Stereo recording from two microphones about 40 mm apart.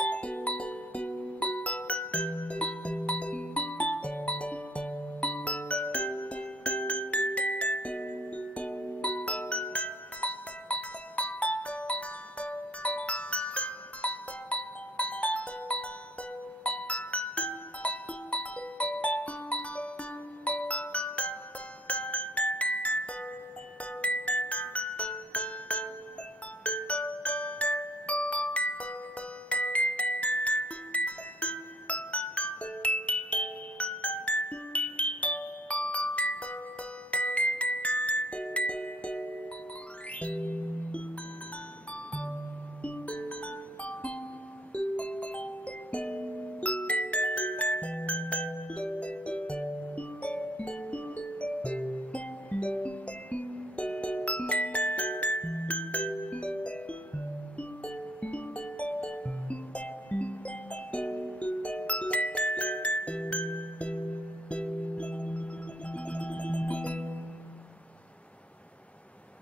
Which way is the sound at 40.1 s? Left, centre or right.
Left.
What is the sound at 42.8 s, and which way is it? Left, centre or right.
Music, left.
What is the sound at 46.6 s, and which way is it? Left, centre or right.
Music, left.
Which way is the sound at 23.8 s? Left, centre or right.
Left.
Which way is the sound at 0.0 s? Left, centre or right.
Left.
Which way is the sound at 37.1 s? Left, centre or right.
Left.